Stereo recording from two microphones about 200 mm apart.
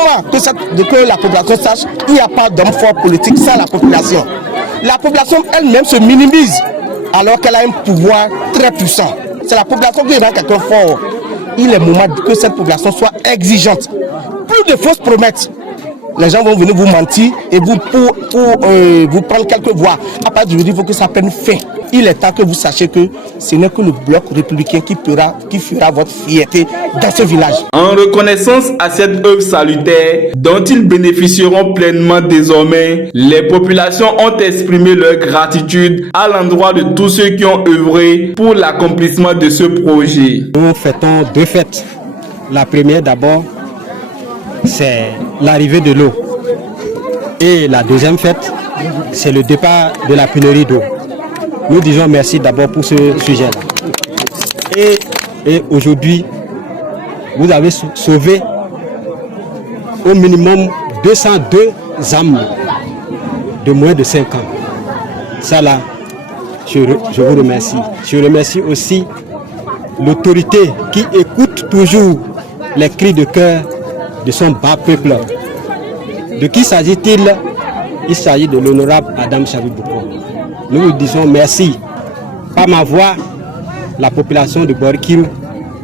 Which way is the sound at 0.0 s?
45° right (ahead or behind).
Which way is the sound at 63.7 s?
55° right (ahead or behind).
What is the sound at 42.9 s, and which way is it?
A man's voice, 55° right (ahead or behind).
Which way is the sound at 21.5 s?
45° right (ahead or behind).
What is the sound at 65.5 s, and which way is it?
Speech, 50° right (ahead or behind).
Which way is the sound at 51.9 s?
50° right (ahead or behind).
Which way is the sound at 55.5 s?
50° right (ahead or behind).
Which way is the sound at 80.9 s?
45° right (ahead or behind).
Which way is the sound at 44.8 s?
60° right (ahead or behind).